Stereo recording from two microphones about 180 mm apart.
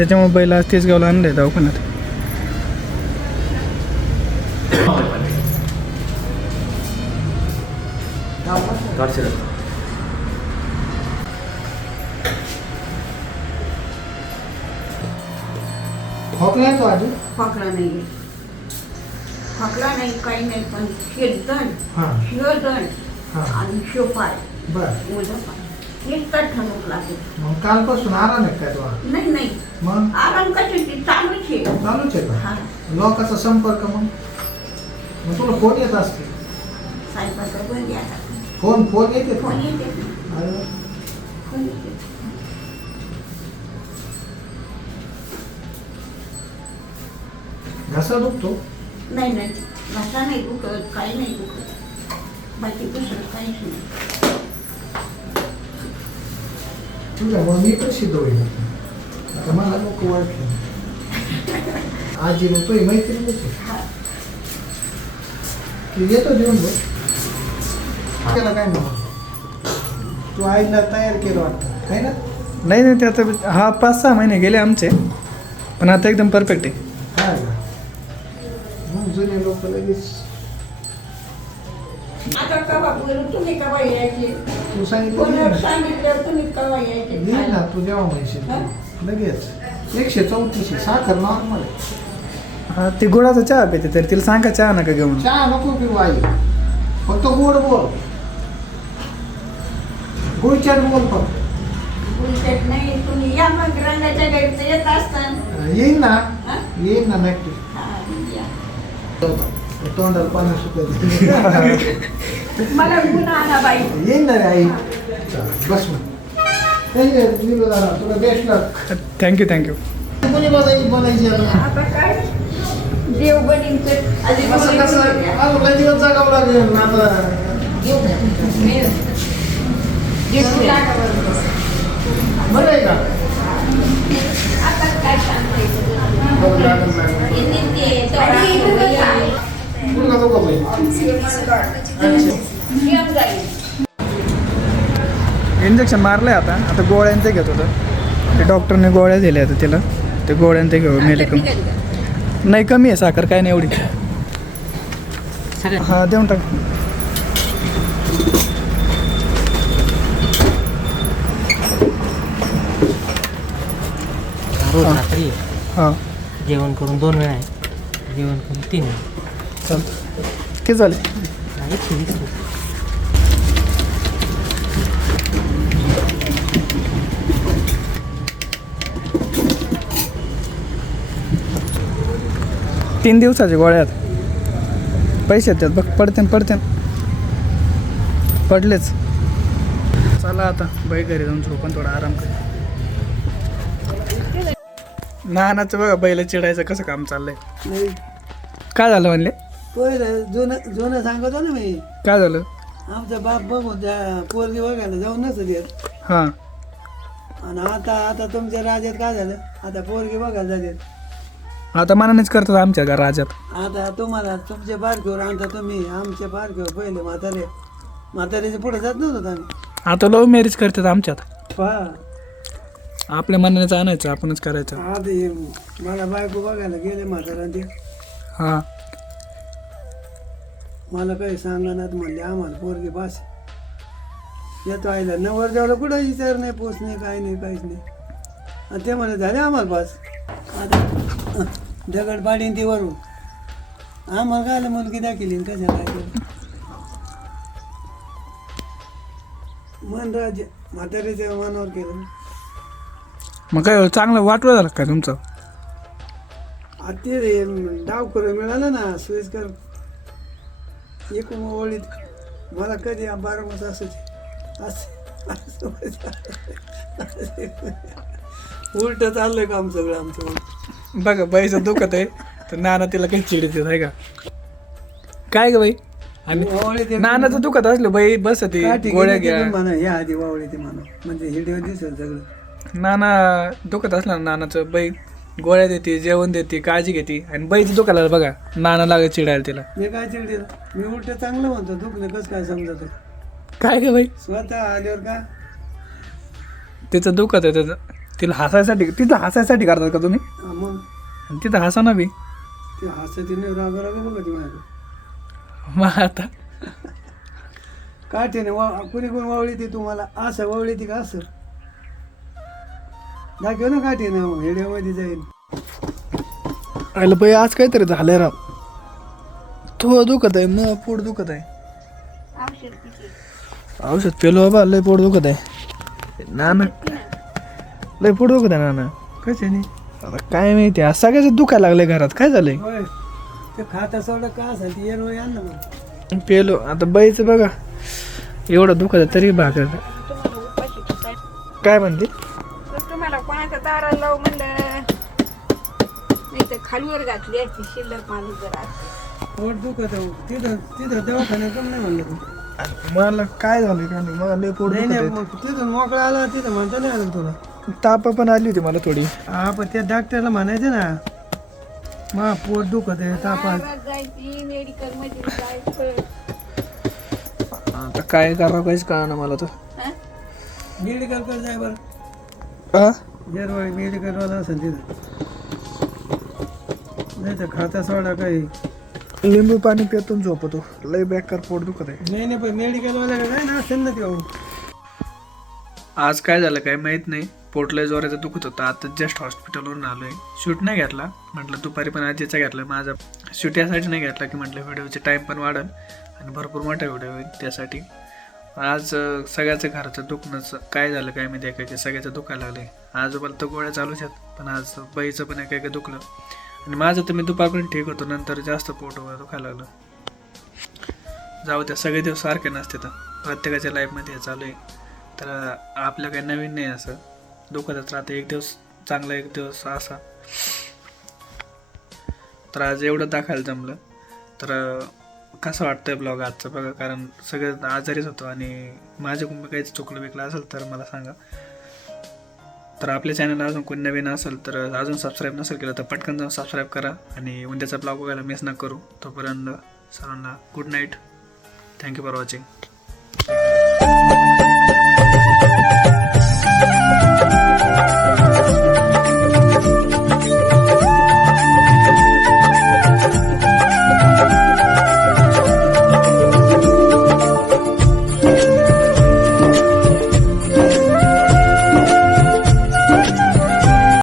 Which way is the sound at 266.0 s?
5° left (ahead or behind).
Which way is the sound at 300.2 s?
Centre (ahead or behind).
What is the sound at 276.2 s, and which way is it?
Speech, 25° left (ahead or behind).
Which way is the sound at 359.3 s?
Centre (ahead or behind).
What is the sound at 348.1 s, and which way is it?
Speech, centre (ahead or behind).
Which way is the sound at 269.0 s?
30° right (ahead or behind).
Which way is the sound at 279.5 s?
20° left (ahead or behind).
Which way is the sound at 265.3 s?
35° right (ahead or behind).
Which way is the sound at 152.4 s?
5° left (ahead or behind).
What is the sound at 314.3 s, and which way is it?
Speech, centre (ahead or behind).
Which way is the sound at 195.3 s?
Centre (ahead or behind).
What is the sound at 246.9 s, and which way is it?
Music, 15° left (ahead or behind).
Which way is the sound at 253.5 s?
15° left (ahead or behind).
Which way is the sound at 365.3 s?
5° left (ahead or behind).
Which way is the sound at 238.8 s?
35° right (ahead or behind).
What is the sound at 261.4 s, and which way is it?
Speech, 25° right (ahead or behind).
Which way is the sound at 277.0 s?
5° right (ahead or behind).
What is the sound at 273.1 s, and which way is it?
Speech, 30° right (ahead or behind).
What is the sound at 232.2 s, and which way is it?
A man's voice, 35° right (ahead or behind).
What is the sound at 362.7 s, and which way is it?
Speech, 10° right (ahead or behind).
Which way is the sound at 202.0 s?
30° left (ahead or behind).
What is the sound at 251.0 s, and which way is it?
A man's voice, 35° right (ahead or behind).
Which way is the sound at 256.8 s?
25° right (ahead or behind).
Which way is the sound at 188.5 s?
15° left (ahead or behind).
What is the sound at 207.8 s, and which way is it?
Speech, 40° right (ahead or behind).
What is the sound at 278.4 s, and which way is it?
Speech, 5° right (ahead or behind).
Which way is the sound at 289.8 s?
25° right (ahead or behind).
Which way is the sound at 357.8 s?
Centre (ahead or behind).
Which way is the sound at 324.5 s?
15° left (ahead or behind).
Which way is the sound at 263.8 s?
Centre (ahead or behind).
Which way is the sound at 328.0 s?
5° left (ahead or behind).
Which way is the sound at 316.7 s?
10° right (ahead or behind).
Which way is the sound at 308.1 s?
20° right (ahead or behind).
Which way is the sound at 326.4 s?
15° left (ahead or behind).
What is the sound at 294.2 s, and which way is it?
Speech, 90° right.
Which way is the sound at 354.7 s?
15° right (ahead or behind).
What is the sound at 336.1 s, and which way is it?
Speech, centre (ahead or behind).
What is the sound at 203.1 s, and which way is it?
Speech, 35° right (ahead or behind).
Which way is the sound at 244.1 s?
30° right (ahead or behind).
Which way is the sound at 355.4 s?
25° right (ahead or behind).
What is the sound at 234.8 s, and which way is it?
A man's voice, 30° right (ahead or behind).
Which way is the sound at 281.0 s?
Centre (ahead or behind).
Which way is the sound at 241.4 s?
25° right (ahead or behind).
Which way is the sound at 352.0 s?
Centre (ahead or behind).